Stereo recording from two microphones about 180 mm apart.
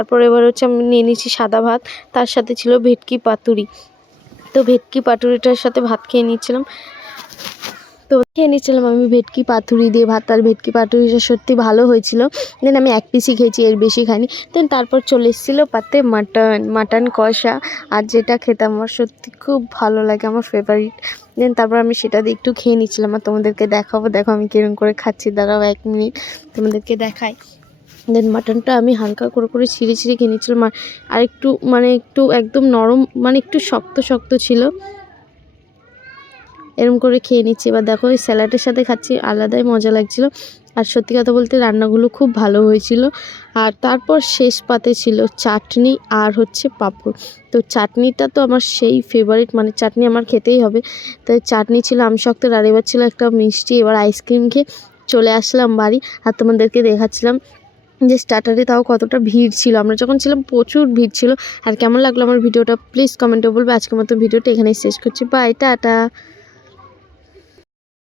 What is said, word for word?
তারপর এবার হচ্ছে আমি নিয়ে নিয়েছি সাদা ভাত, তার সাথে ছিল ভেটকি পাতুরি। তো ভেটকি পাতুরিটার সাথে ভাত খেয়ে নিচ্ছিলাম তো খেয়ে নিচ্ছিলাম আমি ভেটকি পাতুরি দিয়ে ভাত। আর ভেটকি পাতুরিটা সত্যি ভালো হয়েছিল। দেন আমি এক পিসই খেয়েছি, এর বেশি খাইনি। দেন তারপর চলে এসেছিলো পাতে মাটন মাটন কষা, আর যেটা খেতে আমার সত্যি খুব ভালো লাগে, আমার ফেভারিট। দেন তারপর আমি সেটা দিয়ে একটু খেয়ে নিচ্ছিলাম আর তোমাদেরকে দেখাবো। দেখো আমি কিরকম করে খাচ্ছি, দাঁড়াও এক মিনিট তোমাদেরকে দেখাই। দেন মাটনটা আমি হালকা করে করে ছিঁড়ে ছিঁড়ে খেয়ে নিচ্ছিলাম, আর একটু মানে একটু একদম নরম মানে একটু শক্ত শক্ত ছিল, এরকম করে খেয়ে নিচ্ছি। এবার দেখো এই স্যালাডের সাথে খাচ্ছি, আলাদাই মজা লাগছিল। আর সত্যি কথা বলতে রান্নাগুলো খুব ভালো হয়েছিল। আর তারপর শেষ পাতে ছিল চাটনি আর হচ্ছে পাঁপড়। তো চাটনিটা তো আমার সেই ফেভারিট, মানে চাটনি আমার খেতেই হবে। তাই চাটনি ছিল আমশক্তের, আর এবার ছিল একটা মিষ্টি। এবার আইসক্রিম খেয়ে চলে আসলাম বাড়ি। আর তোমাদেরকে দেখাচ্ছিলাম যে স্টার্টারে তাও কতটা ভিড় ছিল, আমরা যখন ছিলাম প্রচুর ভিড় ছিল। আর কেমন লাগলো আমার ভিডিওটা প্লিজ কমেন্টে বলবে। আজকের মতো ভিডিওটা এখানেই শেষ করছি, বাই, টাটা।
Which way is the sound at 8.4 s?
30° left (ahead or behind).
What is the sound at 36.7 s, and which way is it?
Speech, 15° left (ahead or behind).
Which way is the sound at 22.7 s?
25° left (ahead or behind).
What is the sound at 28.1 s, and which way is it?
Speech, 5° left (ahead or behind).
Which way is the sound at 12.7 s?
20° left (ahead or behind).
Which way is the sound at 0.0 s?
Centre (ahead or behind).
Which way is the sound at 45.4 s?
20° left (ahead or behind).